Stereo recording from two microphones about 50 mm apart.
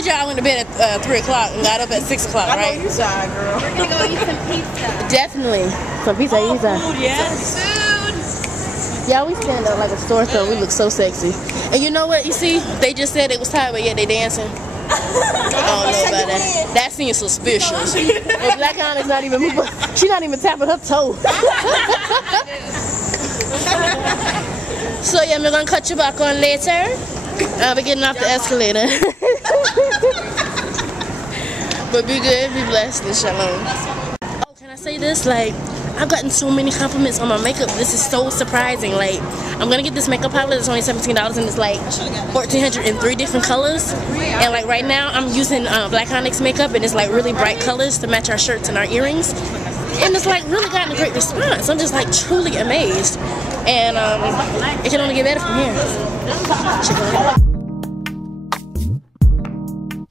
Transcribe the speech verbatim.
I went to bed at uh, three o'clock and got up at six o'clock, right? I know you tired, girl. We're gonna go eat some pizza. Definitely. Some pizza, oh, pizza. Food, yes. Food. Yeah, we stand up like a store, so we look so sexy. And you know what, you see? They just said it was tired, but yet they dancing. I don't know about that. That seems suspicious. And Black Onyx not even moving. She's not even tapping her toe. So yeah, we're gonna cut you back on later. I'll be getting off the escalator. But be good, be blessed, and shalom. Oh, can I say this? Like, I've gotten so many compliments on my makeup. This is so surprising. Like, I'm gonna get this makeup palette. It's only seventeen dollars and it's like fourteen hundred in three different colors. And like right now, I'm using uh, Black Onyx makeup and it's like really bright colors to match our shirts and our earrings. And it's like really gotten a great response. I'm just like truly amazed. And um, it can only get better from here. Check it out.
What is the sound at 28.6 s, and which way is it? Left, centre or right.
A woman's voice, centre.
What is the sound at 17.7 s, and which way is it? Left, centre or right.
Speech, left.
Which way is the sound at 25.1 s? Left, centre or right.
Centre.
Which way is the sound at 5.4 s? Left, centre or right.
Right.